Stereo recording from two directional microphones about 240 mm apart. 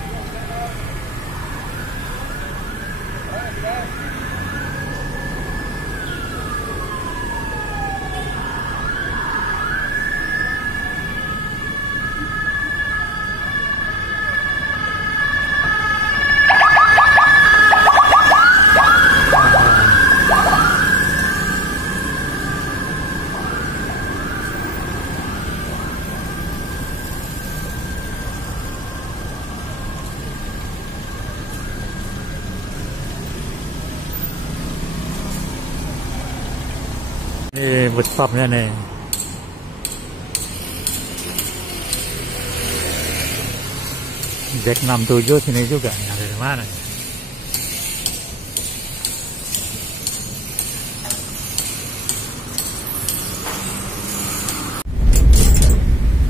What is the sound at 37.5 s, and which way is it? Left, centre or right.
Speech, centre.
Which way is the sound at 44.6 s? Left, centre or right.
Centre.